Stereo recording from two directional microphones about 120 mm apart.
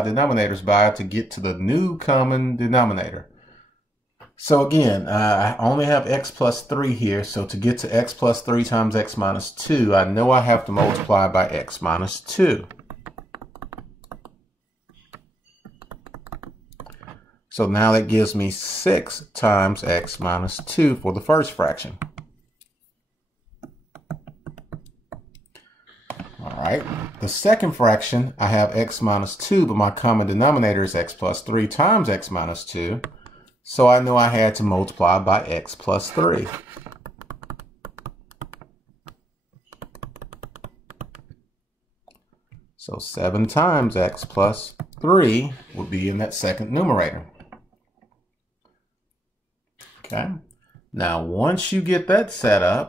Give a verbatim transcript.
denominators by to get to the new common denominator. So again, uh, I only have x plus three here. So to get to x plus three times x minus two, I know I have to multiply by x minus two. So now that gives me six times x minus two for the first fraction. All right, the second fraction, I have x minus two, but my common denominator is x plus three times x minus two. So I know I had to multiply by x plus three. So seven times x plus three would be in that second numerator. Okay. Now, once you get that set up,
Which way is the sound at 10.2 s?
15° left (ahead or behind).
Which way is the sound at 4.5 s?
25° left (ahead or behind).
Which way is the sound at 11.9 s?
5° left (ahead or behind).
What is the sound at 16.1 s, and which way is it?
Computer keyboard, 20° right (ahead or behind).